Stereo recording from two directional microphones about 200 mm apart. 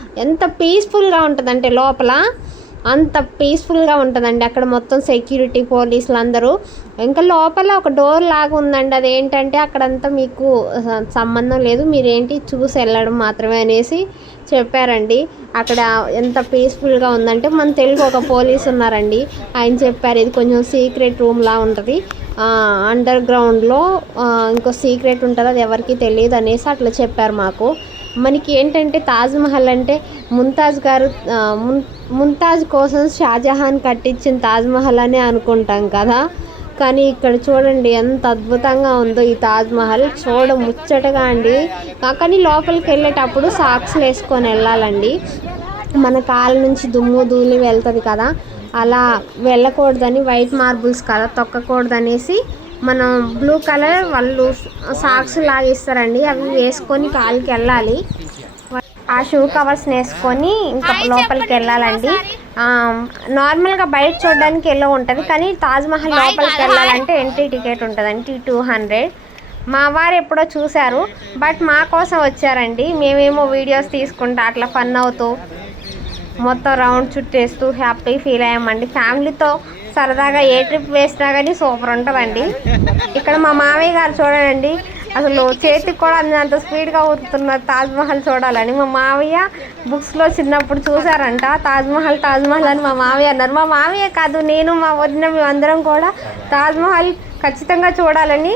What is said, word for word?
ఎంత పీస్ఫుల్గా ఉంటుందంటే లోపల అంత పీస్ఫుల్గా ఉంటుందండి. అక్కడ మొత్తం సెక్యూరిటీ పోలీసులు అందరూ. ఇంకా లోపల ఒక డోర్ లాగా ఉందండి, అదేంటంటే అక్కడంతా మీకు సంబంధం లేదు, మీరేంటి చూసి వెళ్ళడం మాత్రమే అనేసి చెప్పారండి. అక్కడ ఎంత పీస్ఫుల్గా ఉందంటే మన తెలుగు ఒక పోలీసు ఉన్నారండి, ఆయన చెప్పారు ఇది కొంచెం సీక్రెట్ రూమ్లా ఉంటుంది, అండర్ గ్రౌండ్లో ఇంకో సీక్రెట్ ఉంటుంది, అది ఎవరికి తెలియదు అనేసి అట్లా చెప్పారు మాకు. మనకి ఏంటంటే తాజ్మహల్ అంటే ముంతాజ్ గారు ముంతాజ్ కోసం షాజహాన్ కట్టించిన తాజ్మహల్ అనే అనుకుంటాం కదా, కానీ ఇక్కడ చూడండి ఎంత అద్భుతంగా ఉందో ఈ తాజ్మహల్, చూడ ముచ్చటగా అండి. కానీ లోపలికి వెళ్ళేటప్పుడు సాక్స్లు వేసుకొని వెళ్ళాలండి, మన కాళ్ళ నుంచి దుమ్ము ధూళి వెళ్తుంది కదా, అలా వెళ్ళకూడదని, వైట్ మార్బుల్స్ కదా తొక్కకూడదనేసి మనం బ్లూ కలర్ వాళ్ళు సాక్స్ లాగిస్తారండి, అవి వేసుకొని కాళ్ళకి వెళ్ళాలి. ఆ షూ కవర్స్ వేసుకొని ఇంకా లోపలికి వెళ్ళాలండి. నార్మల్గా బయట చూడడానికి ఎల్లో ఉంటుంది, కానీ తాజ్మహల్ లోపలికి వెళ్ళాలంటే ఎంట్రీ టికెట్ ఉంటుందండి టూ హండ్రెడ్. మా వారు ఎప్పుడో చూశారు, బట్ మా కోసం వచ్చారండి. మేమేమో వీడియోస్ తీసుకుంటా అట్లా ఫన్ అవుతూ మొత్తం రౌండ్ చుట్టేస్తూ హ్యాపీ ఫీల్ అయ్యామండి. ఫ్యామిలీతో సరదాగా ఏ ట్రిప్ వేసినా కానీ సూపర్ ఉంటుందండి. ఇక్కడ మా మామయ్య గారు చూడండి, అసలు చేతికి కూడా అంత స్పీడ్గా ఊరుతున్నారు తాజ్మహల్ చూడాలని. మా మామయ్య బుక్స్లో చిన్నప్పుడు చూసారంట తాజ్మహల్ తాజ్మహల్ అని మా మామయ్య అన్నారు. మా మామయ్య కాదు, నేను మా వదిన మేమందరం కూడా తాజ్మహల్ ఖచ్చితంగా చూడాలని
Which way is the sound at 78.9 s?
Centre (ahead or behind).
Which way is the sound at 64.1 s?
15° right (ahead or behind).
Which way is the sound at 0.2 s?
25° right (ahead or behind).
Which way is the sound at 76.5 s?
5° right (ahead or behind).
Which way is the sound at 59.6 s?
5° right (ahead or behind).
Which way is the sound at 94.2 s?
5° right (ahead or behind).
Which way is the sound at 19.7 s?
25° right (ahead or behind).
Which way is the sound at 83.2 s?
10° right (ahead or behind).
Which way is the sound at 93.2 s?
25° left (ahead or behind).